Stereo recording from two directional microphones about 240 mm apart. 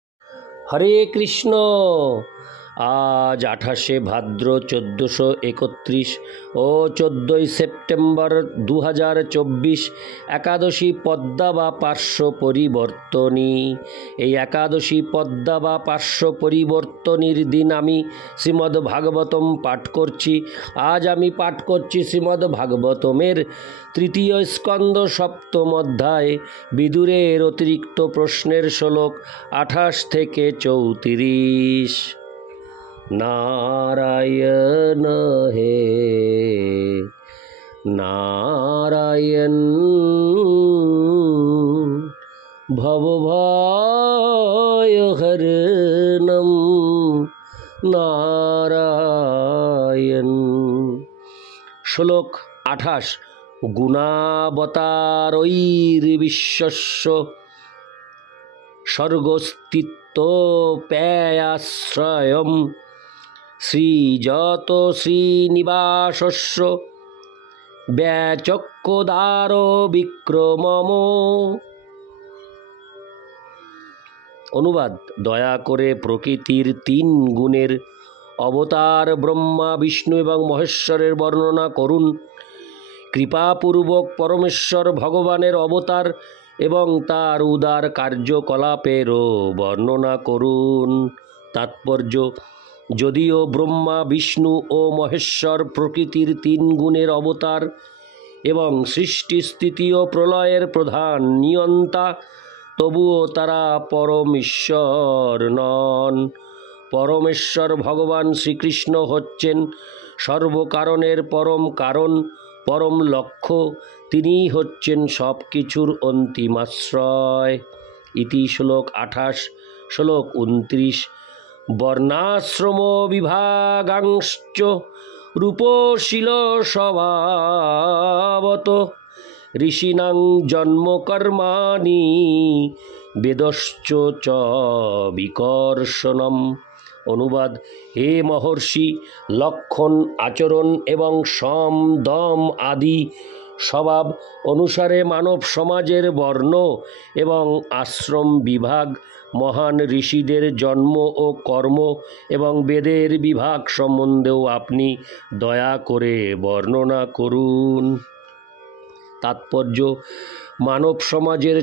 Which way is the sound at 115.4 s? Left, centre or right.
Right.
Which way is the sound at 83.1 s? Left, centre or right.
Right.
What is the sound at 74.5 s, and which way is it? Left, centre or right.
Speech, right.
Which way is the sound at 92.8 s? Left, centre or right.
Right.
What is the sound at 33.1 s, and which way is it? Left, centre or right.
Speech, right.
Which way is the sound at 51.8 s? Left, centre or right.
Right.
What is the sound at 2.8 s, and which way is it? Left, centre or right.
Speech, right.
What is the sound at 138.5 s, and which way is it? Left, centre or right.
Speech, right.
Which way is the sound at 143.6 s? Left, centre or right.
Centre.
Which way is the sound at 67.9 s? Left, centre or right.
Right.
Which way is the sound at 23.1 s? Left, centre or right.
Right.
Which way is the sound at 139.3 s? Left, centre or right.
Centre.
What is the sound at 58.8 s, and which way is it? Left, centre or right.
Speech, right.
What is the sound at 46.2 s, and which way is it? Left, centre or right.
Mantra, right.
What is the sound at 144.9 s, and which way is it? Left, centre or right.
Speech, right.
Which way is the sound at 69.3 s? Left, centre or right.
Right.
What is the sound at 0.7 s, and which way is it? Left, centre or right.
Speech, centre.